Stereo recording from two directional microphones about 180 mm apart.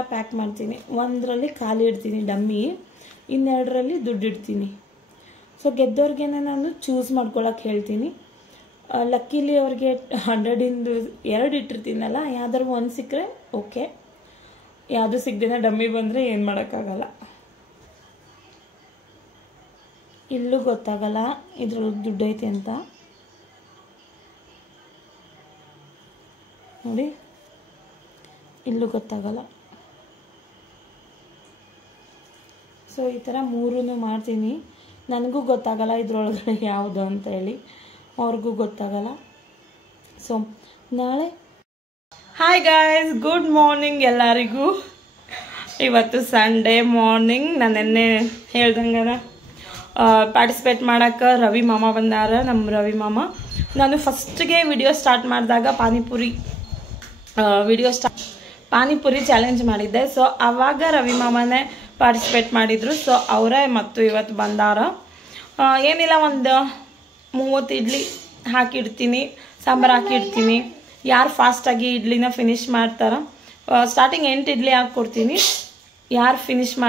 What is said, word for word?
Pack ಮಾಡ್ತೀನಿ. ಒಂದರಲ್ಲಿ ಖಾಲಿ ಇಡ್ತೀನಿ ಡಮ್ಮಿ, ಇನ್ನೆರಡರಲ್ಲಿ ದುಡ್ಡು ಇಡ್ತೀನಿ. ಸೊ ಗೆದ್ದವ್ರಿಗೆ ನಾನು ಚೂಸ್ ಮಾಡ್ಕೊಳಕ್ಕೆ ಹೇಳ್ತೀನಿ. ಲಕ್ಕಿಲಿ ಅವ್ರಿಗೆ ಹಂಡ್ರೆಡಿಂದು ಎರಡು ಇಟ್ಟಿರ್ತೀನಲ್ಲ, ಯಾವ್ದಾದ್ರು ಒಂದು ಸಿಕ್ಕರೆ ಓಕೆ, ಯಾವುದು ಸಿಗದೇನ ಡಮ್ಮಿ ಬಂದರೆ ಏನು ಮಾಡೋಕ್ಕಾಗಲ್ಲ. ಇಲ್ಲೂ ಗೊತ್ತಾಗಲ್ಲ ಇದ್ರಲ್ಲಿ ದುಡ್ಡು ಐತೆ ಅಂತ. ನೋಡಿ, ಇಲ್ಲೂ ಗೊತ್ತಾಗಲ್ಲ. ಸೊ ಈ ಥರ ಮೂರೂ ಮಾಡ್ತೀನಿ. ನನಗೂ ಗೊತ್ತಾಗಲ್ಲ ಇದ್ರೊಳಗಡೆ ಯಾವುದು ಅಂತ ಹೇಳಿ, ಅವ್ರಿಗೂ ಗೊತ್ತಾಗಲ್ಲ. ಸೊ ನಾಳೆ ಹಾಯ್ ಗಾಯ್ಸ್, ಗುಡ್ ಮಾರ್ನಿಂಗ್ ಎಲ್ಲರಿಗೂ. ಇವತ್ತು ಸಂಡೇ ಮಾರ್ನಿಂಗ್. ನಾನು ನೆನ್ನೆ ಹೇಳ್ದಂಗೆ ಪಾರ್ಟಿಸಿಪೇಟ್ ಮಾಡೋಕ್ಕೆ ರವಿ ಮಾಮ ಬಂದಾರ. ನಮ್ಮ ರವಿ ಮಾಮ, ನಾನು ಫಸ್ಟ್ಗೆ ವಿಡಿಯೋ ಸ್ಟಾರ್ಟ್ ಮಾಡಿದಾಗ panipuri video start panipuri challenge ಮಾಡಿದ್ದೆ. ಸೊ ಆವಾಗ ರವಿ ಮಾಮನೇ ಪಾರ್ಟಿಸಿಪೇಟ್ ಮಾಡಿದರು. ಸೊ ಅವರೇ ಮತ್ತು ಇವತ್ತು ಬಂದಾರ. ಏನಿಲ್ಲ, ಒಂದು ಮೂವತ್ತು ಇಡ್ಲಿ ಹಾಕಿಡ್ತೀನಿ, ಸಾಂಬಾರು ಹಾಕಿಡ್ತೀನಿ. ಯಾರು ಫಾಸ್ಟಾಗಿ ಇಡ್ಲಿನ ಫಿನಿಷ್ ಮಾಡ್ತಾರೋ, ಸ್ಟಾರ್ಟಿಂಗ್ ಎಂಟು ಇಡ್ಲಿ ಹಾಕ್ಕೊಡ್ತೀನಿ. ಯಾರು ಫಿನಿಷ್ ಮಾಡಿ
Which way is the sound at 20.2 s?
40° left (ahead or behind).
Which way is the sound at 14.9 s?
35° left (ahead or behind).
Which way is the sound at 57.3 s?
5° left (ahead or behind).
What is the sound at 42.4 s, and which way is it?
A woman's voice, centre (ahead or behind).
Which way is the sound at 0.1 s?
40° left (ahead or behind).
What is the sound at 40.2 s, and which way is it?
Speech, 35° left (ahead or behind).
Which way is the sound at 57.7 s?
5° left (ahead or behind).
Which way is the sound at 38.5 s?
35° left (ahead or behind).